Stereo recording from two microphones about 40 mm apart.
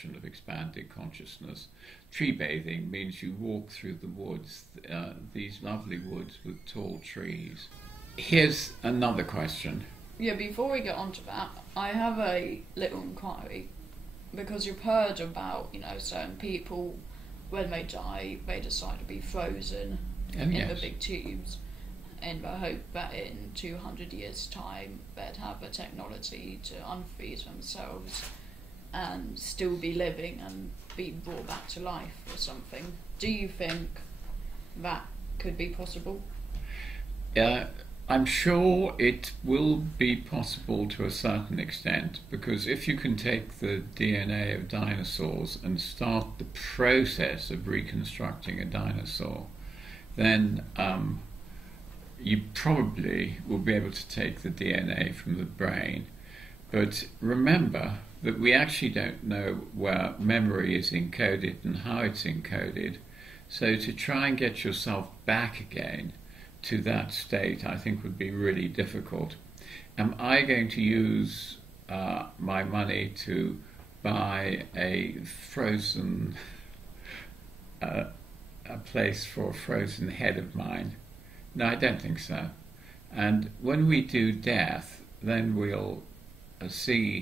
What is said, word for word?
of expanding consciousness. Tree bathing means you walk through the woods, uh, these lovely woods with tall trees. Here's another question. Yeah, before we get on to that, I have a little inquiry, because you've heard about, you know, certain people, when they die, they decide to be frozen oh, in yes. the big tubes, in the hope that in two hundred years' time they'd have the technology to unfreeze themselves and still be living and be brought back to life or something. Do you think that could be possible? Uh, I'm sure it will be possible to a certain extent, because if you can take the D N A of dinosaurs and start the process of reconstructing a dinosaur, then um, you probably will be able to take the D N A from the brain. But remember that we actually don't know where memory is encoded and how it's encoded. So to try and get yourself back again to that state, I think would be really difficult. Am I going to use uh, my money to buy a frozen, uh, a place for a frozen head of mine? No, I don't think so. And when we do death, then we'll uh, see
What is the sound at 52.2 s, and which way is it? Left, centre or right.
Speech, centre.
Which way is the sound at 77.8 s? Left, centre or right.
Centre.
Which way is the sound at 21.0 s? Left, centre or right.
Centre.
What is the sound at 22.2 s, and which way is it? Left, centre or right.
A woman's voice, centre.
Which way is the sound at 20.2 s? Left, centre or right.
Centre.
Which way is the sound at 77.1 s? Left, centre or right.
Centre.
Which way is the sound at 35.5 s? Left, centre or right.
Centre.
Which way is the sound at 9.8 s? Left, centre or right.
Centre.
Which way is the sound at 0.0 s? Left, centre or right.
Centre.